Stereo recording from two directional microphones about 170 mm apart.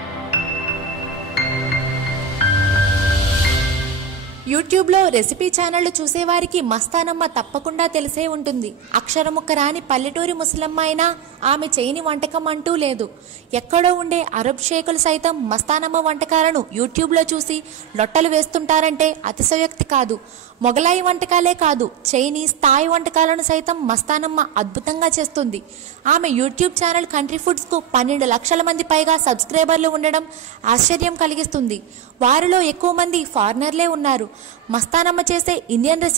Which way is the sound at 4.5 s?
40° right (ahead or behind).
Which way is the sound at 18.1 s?
40° right (ahead or behind).